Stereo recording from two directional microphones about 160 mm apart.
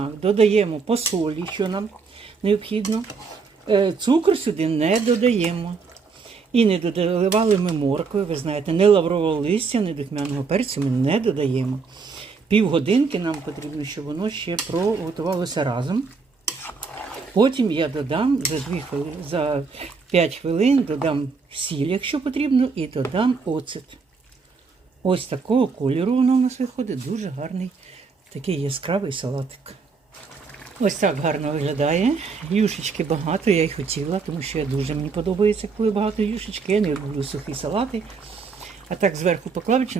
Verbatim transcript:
Додаємо по солі, що нам необхідно. Цукор сюди не додаємо. І не додавали ми моркви, ви знаєте, не лаврового листя, не духмяного перцю ми не додаємо. Півгодинки нам потрібно, щоб воно ще приготувалося разом. Потім я додам за, дві хвилини, за п'ять хвилин додам сіль, якщо потрібно, і додам оцет. Ось такого кольору воно у нас виходить, дуже гарний, такий яскравий салатик. Ось так гарно виглядає. Юшечки багато, я й хотіла, тому що я дуже мені подобається, коли багато юшечки. Я не люблю сухі салати. А так зверху поклав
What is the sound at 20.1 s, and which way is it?
Speech, 40° right (ahead or behind).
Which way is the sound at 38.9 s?
50° right (ahead or behind).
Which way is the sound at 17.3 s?
30° right (ahead or behind).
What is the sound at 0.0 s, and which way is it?
Speech, 40° right (ahead or behind).